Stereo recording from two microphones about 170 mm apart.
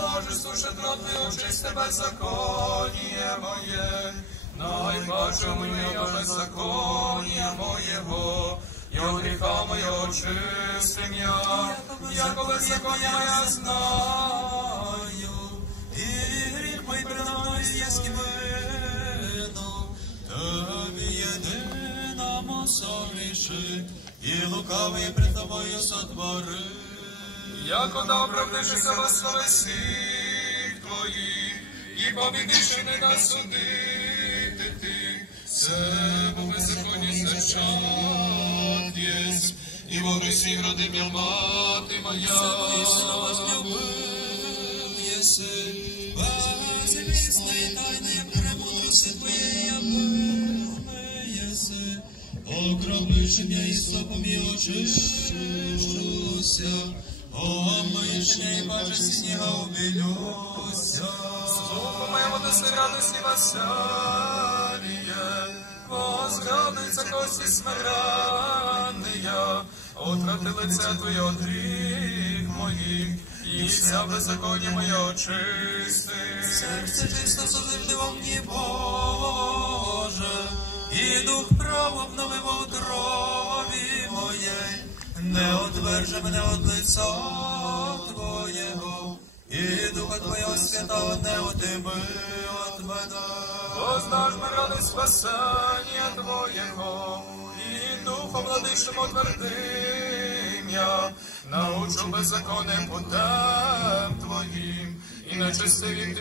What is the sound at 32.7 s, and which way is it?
A capella, 45° left (ahead or behind).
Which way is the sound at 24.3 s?
20° right (ahead or behind).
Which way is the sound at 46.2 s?
45° left (ahead or behind).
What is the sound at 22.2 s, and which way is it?
Music, 30° right (ahead or behind).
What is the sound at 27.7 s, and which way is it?
A man's voice, 5° left (ahead or behind).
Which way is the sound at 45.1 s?
35° left (ahead or behind).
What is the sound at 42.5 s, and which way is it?
Music, 30° left (ahead or behind).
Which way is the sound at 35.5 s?
65° left (ahead or behind).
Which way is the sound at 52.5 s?
55° left (ahead or behind).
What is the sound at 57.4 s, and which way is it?
Mantra, 45° left (ahead or behind).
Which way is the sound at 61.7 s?
15° left (ahead or behind).